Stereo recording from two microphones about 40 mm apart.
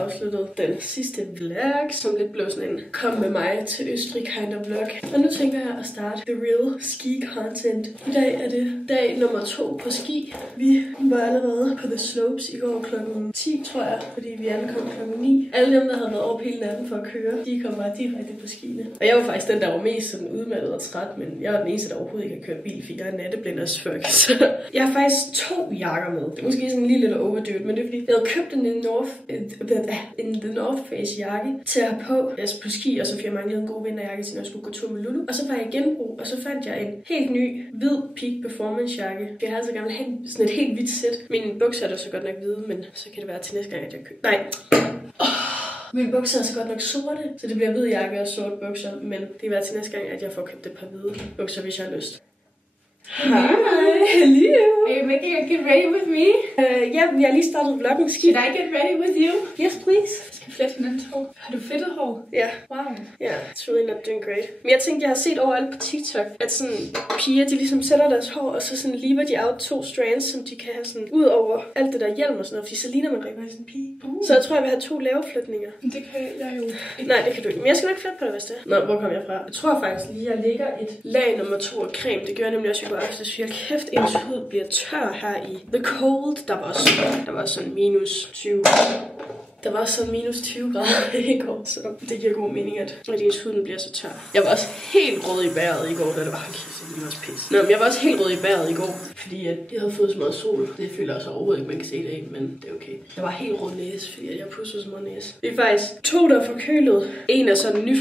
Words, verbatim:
afsluttet den sidste vlog, som lidt blev sådan en kom med mig til Østrig kind of vlog. Og nu tænker jeg at starte the real ski content. I dag er det dag nummer to på ski. Vi var allerede på The Slopes i går klokken ti, tror jeg, fordi vi ankom klokken ni. Alle dem, der havde været op hele natten for at køre, de kom bare direkte på skiene. Og jeg var faktisk den, der var mest sådan udmattet og træt, men jeg var den eneste, der overhovedet ikke har kørt bil, fordi jeg er natteblind as fuck. Så jeg har faktisk to jakker med. Det er måske sådan lige lidt overdøvet, men det er fordi, jeg havde købt en North, en The North Face jakke til at have på, altså på ski, og så fik jeg manglede en god vinterjakke, til når jeg skulle gå tur med Lulu. Og så var jeg i genbrug, og så fandt jeg en helt ny, hvid Peak Performance jakke. Jeg havde så gerne have sådan et helt hvidt sæt. Mine bukser er da så godt nok hvide, men så kan det være til næste gang, at jeg køber. Nej. Oh. Mine bukser er så godt nok sorte, så det bliver hvid jakke og sorte bukser, men det kan være til næste gang, at jeg får købt et par hvide bukser, hvis jeg har lyst. Hi, hello. Are you making a get ready with me? Uh, yeah, vi har lige startet vloggen. Should I get ready with you? Yes, please. Jeg skal flette hinandens hår. Har du fedtet hår? Ja. Yeah. Wow. Yeah, it's really not doing great. Men jeg tænkte, jeg har set overalt på TikTok, at sådan piger, de ligesom sætter deres hår, og så sådan lever de out to strands, som de kan have sådan ud over alt det der hjelm og sådan noget, fordi så ligner man rigtig sådan en pige. Uh. Så jeg tror, jeg vil have to laveflætninger. Men det kan jeg jo ikke. Nej, det kan du ikke. Men jeg skal nok flette på det, hvis det er. Nå, hvor kom jeg fra? Jeg tror faktisk lige, jeg lægger et lag nummer to af creme. Det gør jeg nemlig også i går aftes. Jeg kæft, ens hud bliver tør her i The Cold. Der var også, der var sådan minus tyve. Der var sådan minus tyve grader i går, så det giver god mening, at ens huden bliver så tør. Jeg var også helt rød i bæret i går, da det var okay, så det var også pis. Nå, men jeg var også helt rød i bæret i går, fordi at jeg havde fået så meget sol. Det føler jeg så overhovedet ikke, man kan se det af, men det er okay. Jeg var helt rød næse, fordi jeg pudsede så meget næse. Vi er faktisk to, der er forkølet. En er sådan ny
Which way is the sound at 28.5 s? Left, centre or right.
Right.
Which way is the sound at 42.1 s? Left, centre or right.
Centre.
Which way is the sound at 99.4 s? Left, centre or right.
Left.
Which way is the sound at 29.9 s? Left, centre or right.
Right.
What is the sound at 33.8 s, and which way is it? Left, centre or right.
A woman's voice, centre.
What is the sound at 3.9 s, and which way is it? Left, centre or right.
A woman's voice, right.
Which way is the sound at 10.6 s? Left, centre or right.
Left.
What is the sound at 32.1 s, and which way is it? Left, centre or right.
A woman's voice, right.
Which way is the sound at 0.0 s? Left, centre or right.
Right.